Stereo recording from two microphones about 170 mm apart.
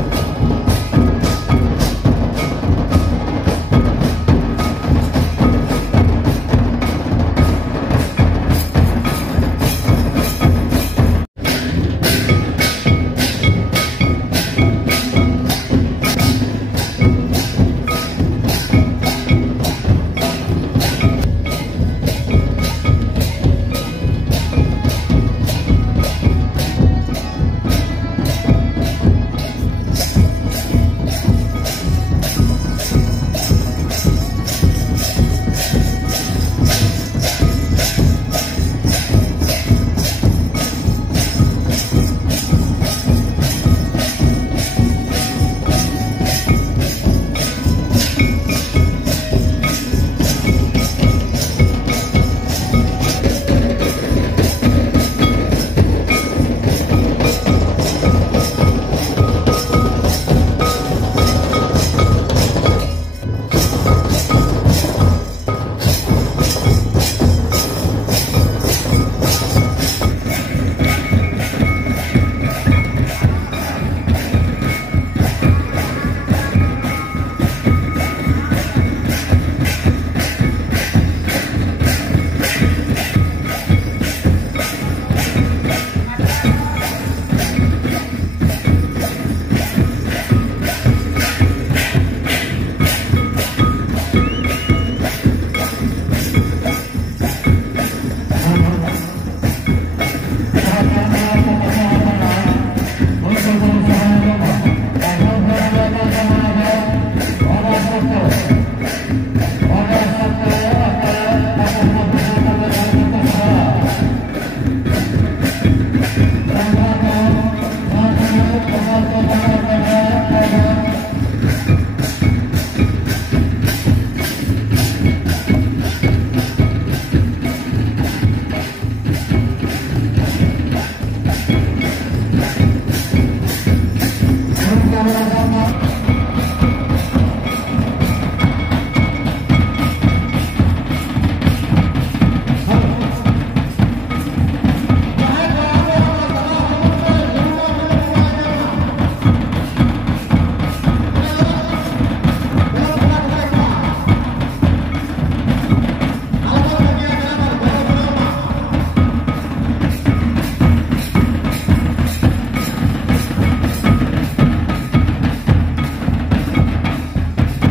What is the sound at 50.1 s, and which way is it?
Music, 50° left (ahead or behind).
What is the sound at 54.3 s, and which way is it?
Music, 70° left (ahead or behind).